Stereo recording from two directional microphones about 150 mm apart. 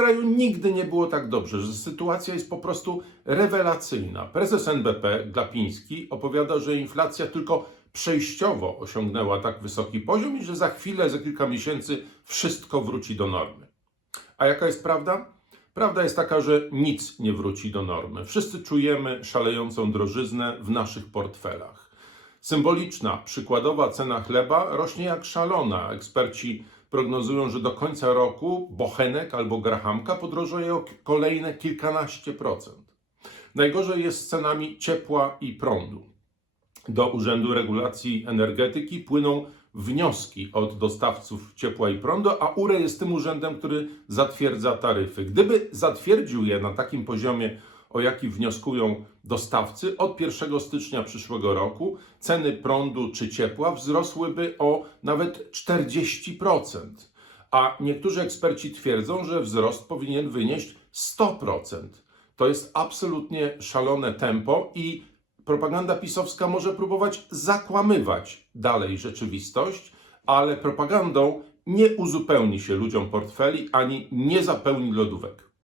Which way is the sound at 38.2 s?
35° right (ahead or behind).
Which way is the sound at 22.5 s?
35° right (ahead or behind).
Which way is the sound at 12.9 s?
35° right (ahead or behind).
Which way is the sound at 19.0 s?
35° right (ahead or behind).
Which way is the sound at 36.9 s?
40° right (ahead or behind).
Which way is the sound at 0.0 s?
35° right (ahead or behind).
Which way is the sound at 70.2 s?
35° right (ahead or behind).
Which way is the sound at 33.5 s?
40° right (ahead or behind).